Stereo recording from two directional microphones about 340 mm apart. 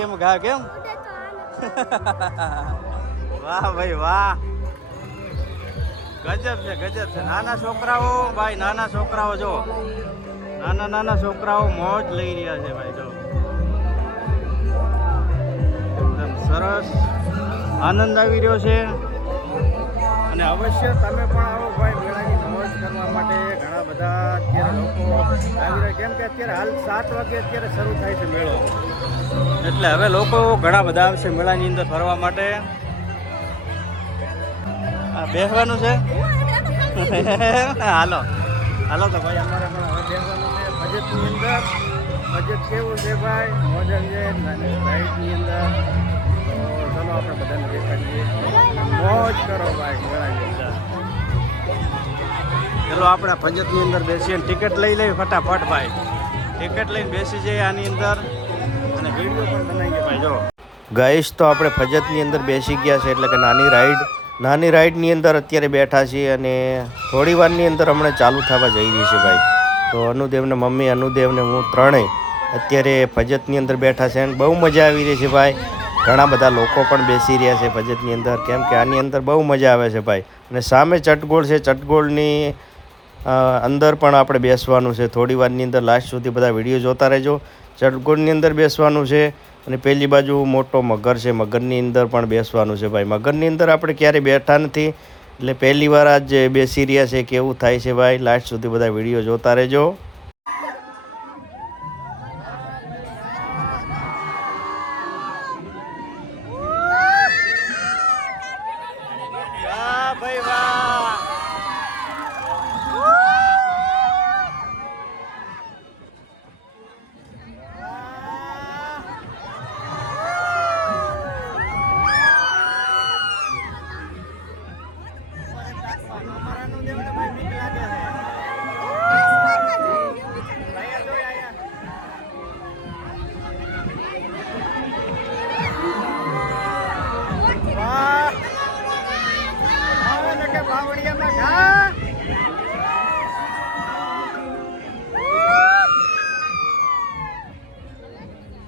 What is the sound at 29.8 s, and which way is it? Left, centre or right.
Speech, centre.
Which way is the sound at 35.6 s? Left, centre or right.
Centre.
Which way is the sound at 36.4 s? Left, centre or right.
Centre.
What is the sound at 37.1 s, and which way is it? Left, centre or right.
Speech, centre.